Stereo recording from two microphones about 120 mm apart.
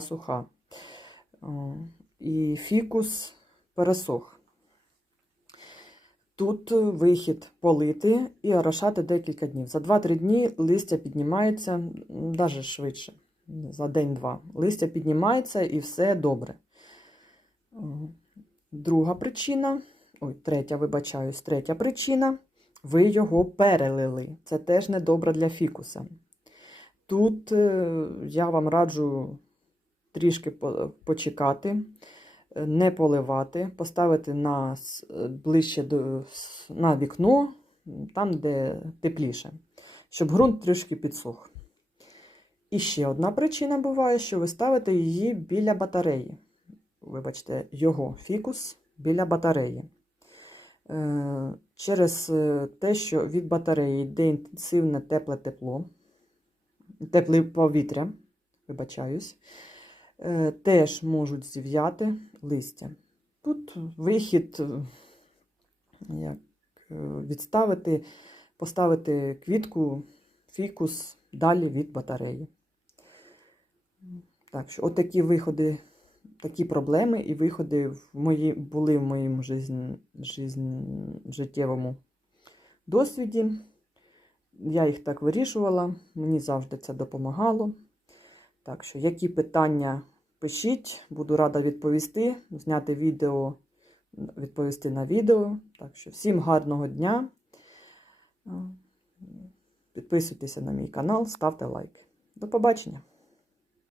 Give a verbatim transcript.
суха. І фікус пересох. Тут вихід полити і орошати декілька днів. За два-три дні листя піднімається, навіть швидше, за день-два. Листя піднімається і все добре. Друга причина, ой, третя, вибачаюсь, третя причина, ви його перелили. Це теж недобре для фікуса. Тут я вам раджу трішки почекати, не поливати, поставити на, ближче до, на вікно, там, де тепліше, щоб ґрунт трішки підсох. І ще одна причина буває, що ви ставите її біля батареї. Вибачте, його фікус біля батареї. Через те, що від батареї йде інтенсивне тепле тепло, тепле повітря, вибачаюсь, теж можуть зів'яти листя. Тут вихід, як відставити, поставити квітку, фікус далі від батареї. Так що, отакі виходи, такі проблеми і виходи в мої, були в моєму жизнь, жизнь, життєвому досвіді. Я їх так вирішувала, мені завжди це допомагало. Так що, які питання пишіть, буду рада відповісти, зняти відео, відповісти на відео. Так що, всім гарного дня. Підписуйтеся на мій канал, ставте лайк. До побачення!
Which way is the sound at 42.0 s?
30° left (ahead or behind).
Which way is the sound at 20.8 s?
30° left (ahead or behind).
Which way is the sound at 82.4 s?
35° left (ahead or behind).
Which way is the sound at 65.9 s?
35° left (ahead or behind).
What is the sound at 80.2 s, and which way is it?
Speech, 30° left (ahead or behind).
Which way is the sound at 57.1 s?
35° left (ahead or behind).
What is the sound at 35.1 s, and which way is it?
Speech, 35° left (ahead or behind).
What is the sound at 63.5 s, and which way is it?
Speech, 30° left (ahead or behind).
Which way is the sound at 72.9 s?
20° left (ahead or behind).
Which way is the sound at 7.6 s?
35° left (ahead or behind).